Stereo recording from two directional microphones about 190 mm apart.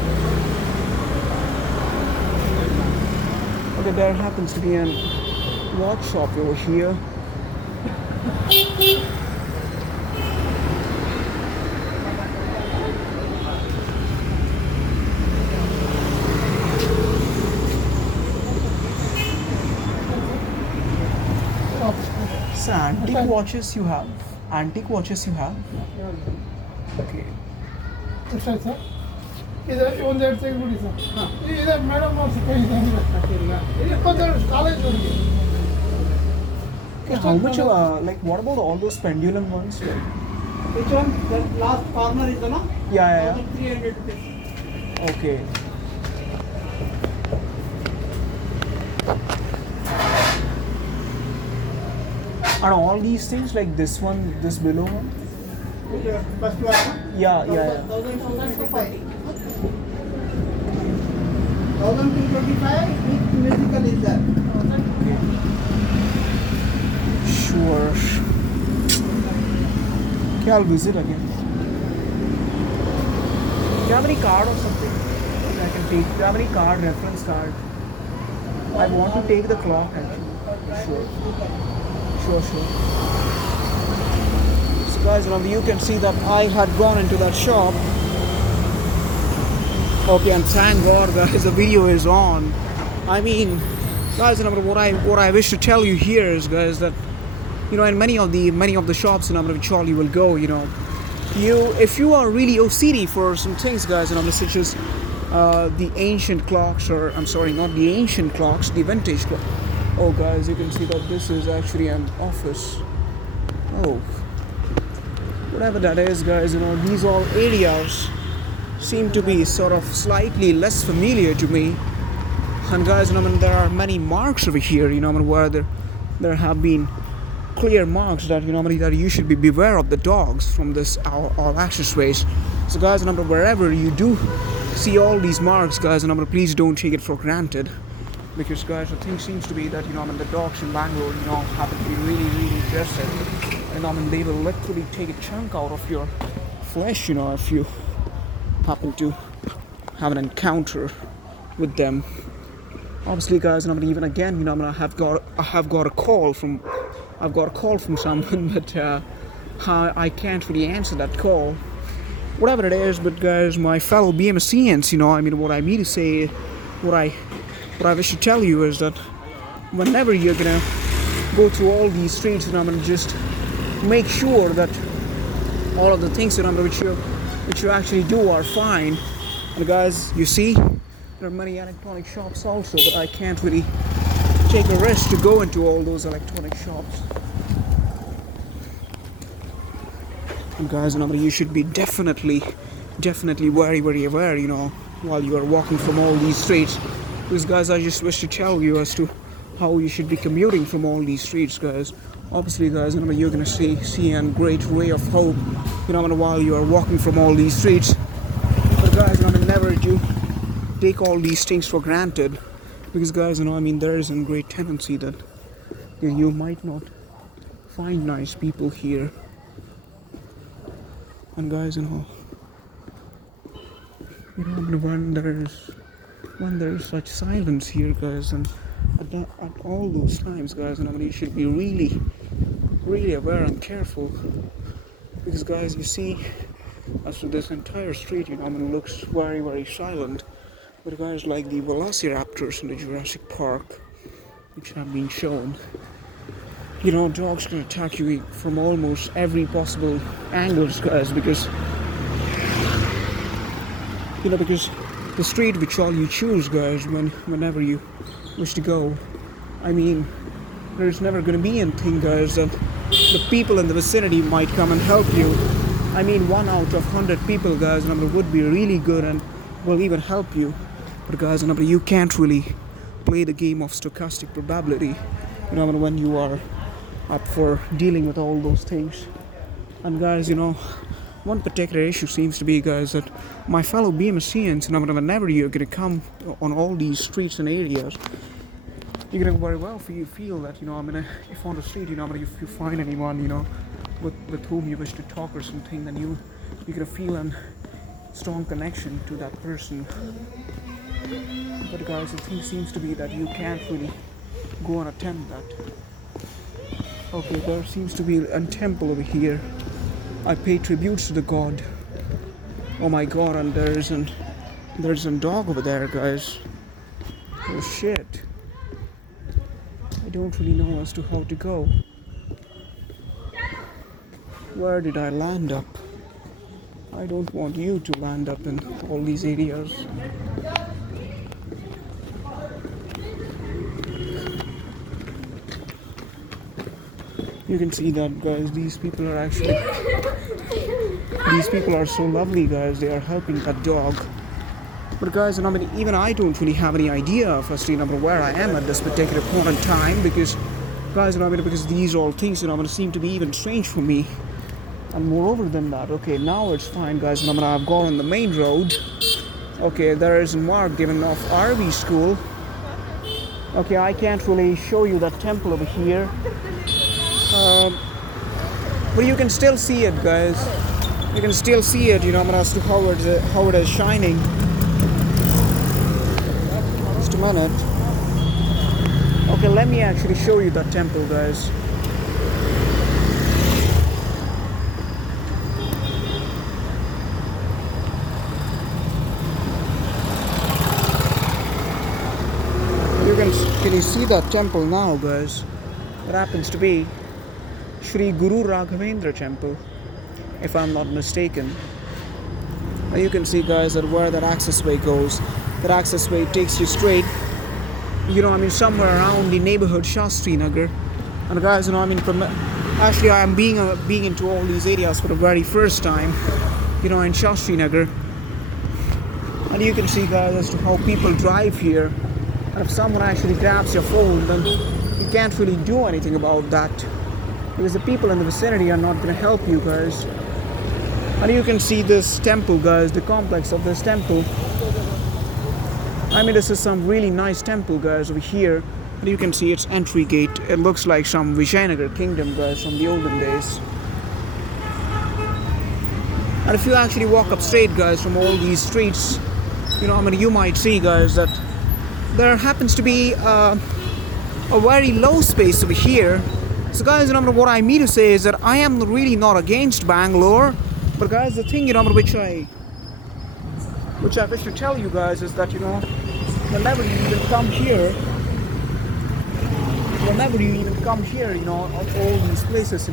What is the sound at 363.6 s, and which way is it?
Speech, 60° right (ahead or behind).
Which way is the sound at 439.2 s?
35° right (ahead or behind).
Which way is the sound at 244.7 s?
55° right (ahead or behind).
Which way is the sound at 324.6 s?
65° right (ahead or behind).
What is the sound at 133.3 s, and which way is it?
Speech, 45° right (ahead or behind).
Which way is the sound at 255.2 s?
55° right (ahead or behind).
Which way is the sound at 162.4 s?
30° right (ahead or behind).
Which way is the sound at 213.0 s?
60° right (ahead or behind).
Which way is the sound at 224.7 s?
70° right (ahead or behind).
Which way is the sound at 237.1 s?
50° right (ahead or behind).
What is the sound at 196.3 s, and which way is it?
Speech, 65° right (ahead or behind).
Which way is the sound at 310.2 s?
70° right (ahead or behind).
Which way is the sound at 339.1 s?
60° right (ahead or behind).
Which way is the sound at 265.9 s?
50° right (ahead or behind).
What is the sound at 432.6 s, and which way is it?
Speech, 90° right.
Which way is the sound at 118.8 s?
40° right (ahead or behind).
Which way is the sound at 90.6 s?
50° right (ahead or behind).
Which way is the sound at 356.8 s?
65° right (ahead or behind).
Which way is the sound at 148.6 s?
25° right (ahead or behind).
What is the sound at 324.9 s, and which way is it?
Speech, 45° right (ahead or behind).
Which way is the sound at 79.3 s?
70° right (ahead or behind).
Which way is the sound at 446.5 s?
50° right (ahead or behind).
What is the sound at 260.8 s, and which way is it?
Speech, 50° right (ahead or behind).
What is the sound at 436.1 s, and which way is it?
Speech, 90° right.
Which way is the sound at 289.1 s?
15° right (ahead or behind).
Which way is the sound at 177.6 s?
70° right (ahead or behind).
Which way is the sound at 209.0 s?
80° right.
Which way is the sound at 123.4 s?
35° right (ahead or behind).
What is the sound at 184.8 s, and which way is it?
Speech, 55° right (ahead or behind).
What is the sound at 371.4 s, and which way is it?
Speech, 50° right (ahead or behind).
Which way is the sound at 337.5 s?
45° right (ahead or behind).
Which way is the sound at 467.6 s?
40° right (ahead or behind).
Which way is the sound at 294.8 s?
5° right (ahead or behind).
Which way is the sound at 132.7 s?
30° right (ahead or behind).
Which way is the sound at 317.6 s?
55° right (ahead or behind).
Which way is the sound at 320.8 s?
55° right (ahead or behind).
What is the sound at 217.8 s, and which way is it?
Speech, 55° right (ahead or behind).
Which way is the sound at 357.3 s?
40° right (ahead or behind).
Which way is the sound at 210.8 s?
55° right (ahead or behind).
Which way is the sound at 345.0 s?
25° right (ahead or behind).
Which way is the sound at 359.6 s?
85° right.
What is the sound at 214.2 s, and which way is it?
Speech, 50° right (ahead or behind).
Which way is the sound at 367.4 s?
50° right (ahead or behind).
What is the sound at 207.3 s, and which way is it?
Speech, 65° right (ahead or behind).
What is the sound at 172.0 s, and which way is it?
Speech, 60° right (ahead or behind).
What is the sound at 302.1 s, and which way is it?
Speech, 10° right (ahead or behind).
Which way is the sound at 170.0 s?
50° right (ahead or behind).